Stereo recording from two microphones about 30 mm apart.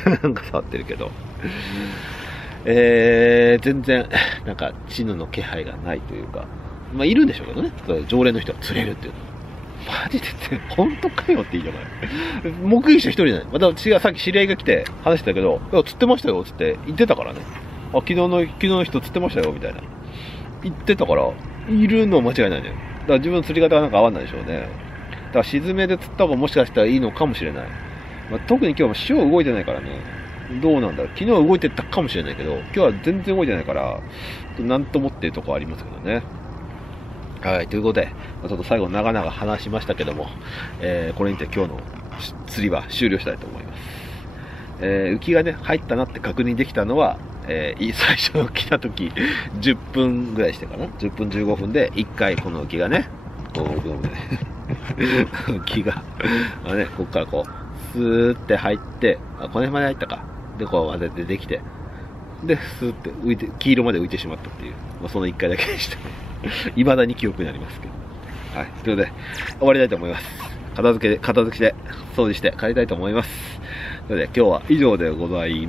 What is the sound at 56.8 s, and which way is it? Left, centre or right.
Speech, centre.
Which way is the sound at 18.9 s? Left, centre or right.
Centre.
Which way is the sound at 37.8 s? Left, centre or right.
Centre.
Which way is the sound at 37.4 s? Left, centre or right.
Centre.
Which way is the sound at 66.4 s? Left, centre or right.
Centre.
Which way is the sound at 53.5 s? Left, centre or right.
Left.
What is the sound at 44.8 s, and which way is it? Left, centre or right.
Speech, centre.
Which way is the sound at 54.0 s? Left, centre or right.
Centre.